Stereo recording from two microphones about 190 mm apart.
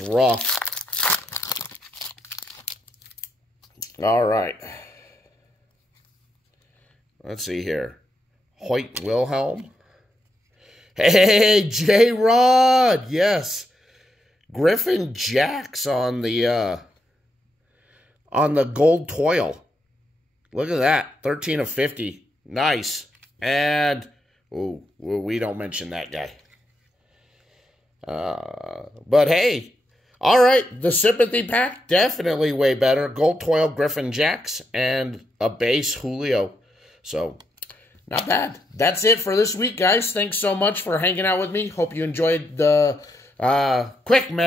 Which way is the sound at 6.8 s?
5° left (ahead or behind).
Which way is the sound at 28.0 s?
Centre (ahead or behind).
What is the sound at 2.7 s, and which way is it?
Tearing, 55° left (ahead or behind).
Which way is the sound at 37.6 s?
10° left (ahead or behind).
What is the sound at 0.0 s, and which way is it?
Crumpling, centre (ahead or behind).